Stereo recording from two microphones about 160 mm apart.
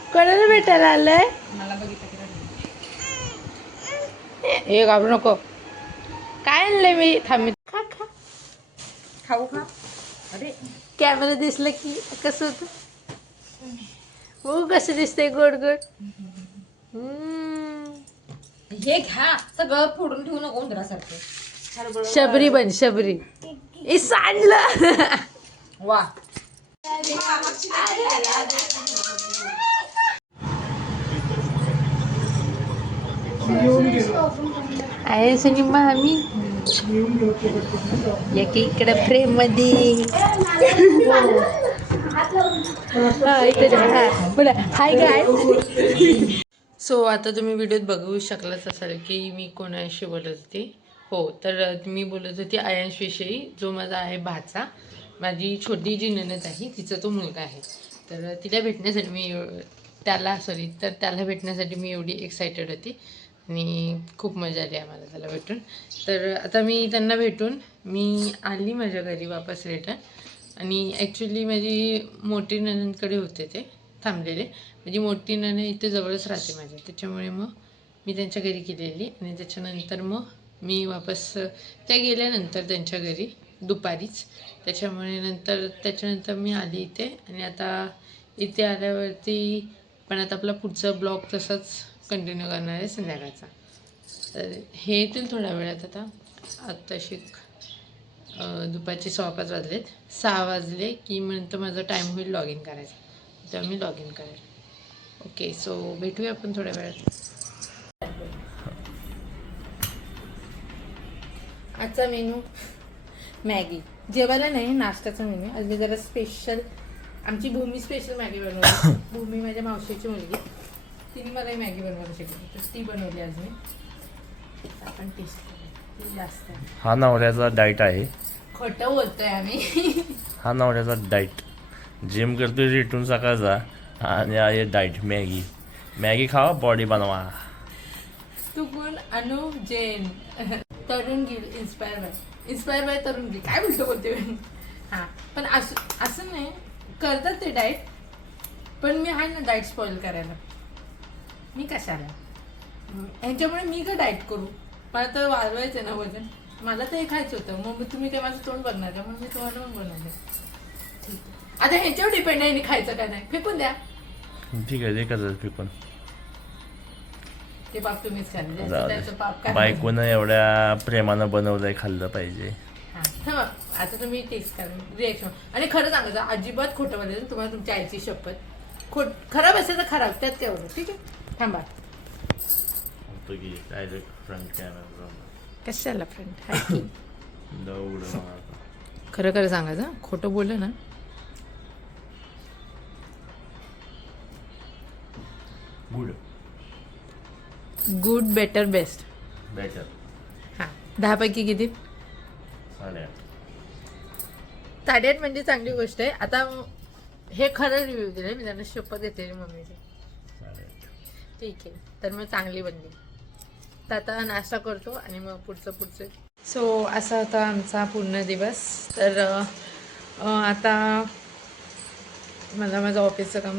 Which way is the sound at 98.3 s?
10° right (ahead or behind).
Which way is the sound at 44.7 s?
15° left (ahead or behind).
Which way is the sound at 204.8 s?
Centre (ahead or behind).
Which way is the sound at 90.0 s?
10° left (ahead or behind).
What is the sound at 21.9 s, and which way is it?
A woman's voice, centre (ahead or behind).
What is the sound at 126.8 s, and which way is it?
Speech, 15° left (ahead or behind).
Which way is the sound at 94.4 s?
5° left (ahead or behind).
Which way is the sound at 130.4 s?
15° left (ahead or behind).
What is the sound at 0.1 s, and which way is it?
A woman's voice, 10° left (ahead or behind).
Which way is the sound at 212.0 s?
5° left (ahead or behind).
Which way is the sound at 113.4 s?
25° left (ahead or behind).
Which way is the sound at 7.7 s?
15° left (ahead or behind).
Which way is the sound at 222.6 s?
5° left (ahead or behind).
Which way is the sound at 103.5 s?
Centre (ahead or behind).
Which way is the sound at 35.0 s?
5° left (ahead or behind).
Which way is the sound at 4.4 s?
5° left (ahead or behind).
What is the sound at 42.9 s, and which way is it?
A woman's voice, 20° left (ahead or behind).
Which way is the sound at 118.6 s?
20° left (ahead or behind).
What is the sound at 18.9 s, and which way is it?
A woman's voice, 35° left (ahead or behind).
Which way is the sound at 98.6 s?
15° left (ahead or behind).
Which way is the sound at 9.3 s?
20° left (ahead or behind).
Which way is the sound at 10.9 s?
15° left (ahead or behind).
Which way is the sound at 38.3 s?
5° left (ahead or behind).